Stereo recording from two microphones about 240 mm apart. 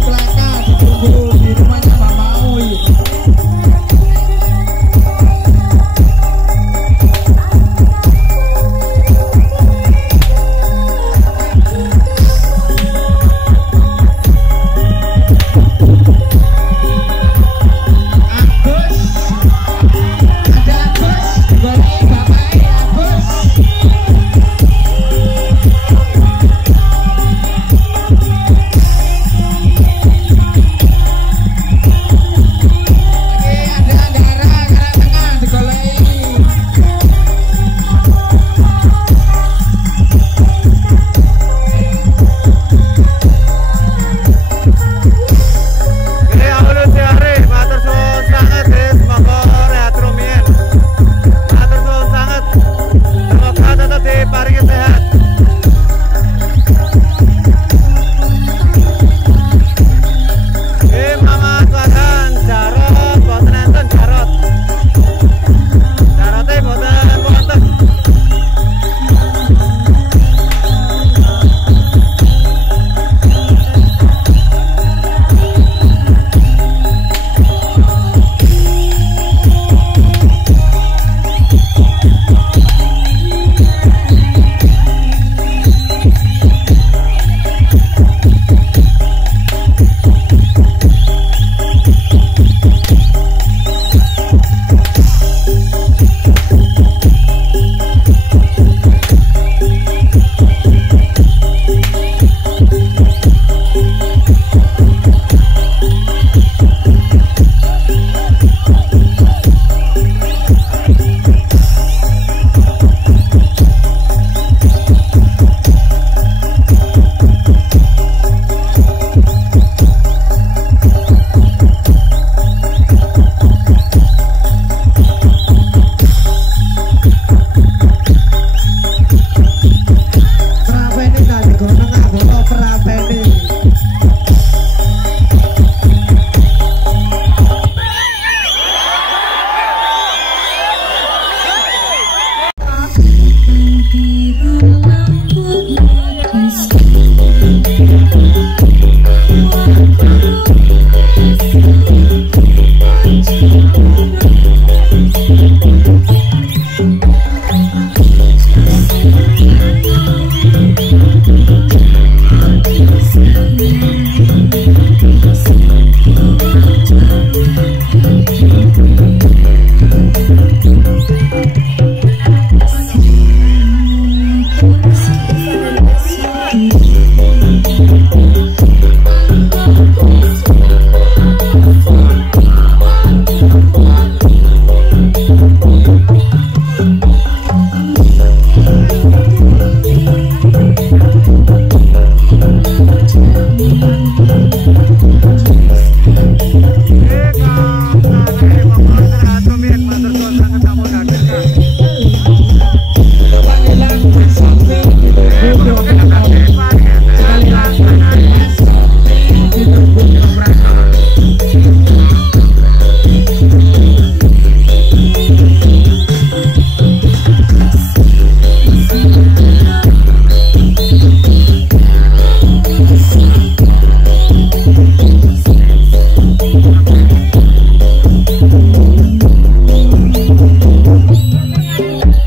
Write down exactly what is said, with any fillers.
placar ditunggu di rumahnya Mama Uy.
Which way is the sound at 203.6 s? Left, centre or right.
Right.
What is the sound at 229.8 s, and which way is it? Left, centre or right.
Music, right.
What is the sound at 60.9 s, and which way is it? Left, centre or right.
Music, right.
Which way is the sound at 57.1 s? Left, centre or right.
Right.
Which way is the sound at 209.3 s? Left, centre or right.
Right.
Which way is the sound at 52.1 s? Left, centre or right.
Right.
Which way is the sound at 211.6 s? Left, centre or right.
Right.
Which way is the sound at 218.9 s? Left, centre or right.
Right.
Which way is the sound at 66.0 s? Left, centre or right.
Right.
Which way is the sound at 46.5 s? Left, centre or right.
Right.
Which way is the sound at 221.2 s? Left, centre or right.
Right.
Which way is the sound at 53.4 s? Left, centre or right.
Right.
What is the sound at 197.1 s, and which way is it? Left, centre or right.
Music, right.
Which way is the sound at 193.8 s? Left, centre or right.
Right.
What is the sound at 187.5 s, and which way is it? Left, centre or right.
Music, right.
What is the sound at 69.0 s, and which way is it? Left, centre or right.
Music, right.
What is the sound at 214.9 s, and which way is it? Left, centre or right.
Music, right.